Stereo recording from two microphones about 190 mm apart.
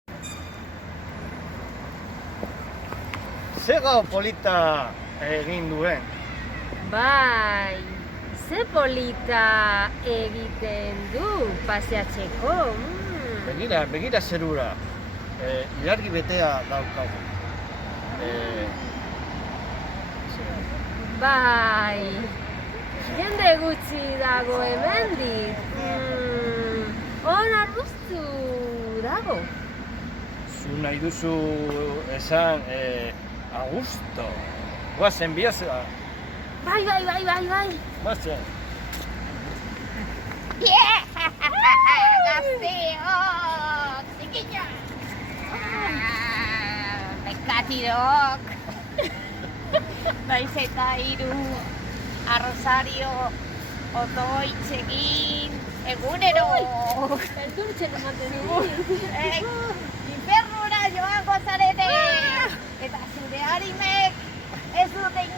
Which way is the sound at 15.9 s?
15° right (ahead or behind).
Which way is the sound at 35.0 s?
10° left (ahead or behind).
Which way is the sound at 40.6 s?
15° right (ahead or behind).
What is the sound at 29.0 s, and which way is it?
Cat, 15° left (ahead or behind).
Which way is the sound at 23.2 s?
10° right (ahead or behind).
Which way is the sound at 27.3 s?
10° right (ahead or behind).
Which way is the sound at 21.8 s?
5° right (ahead or behind).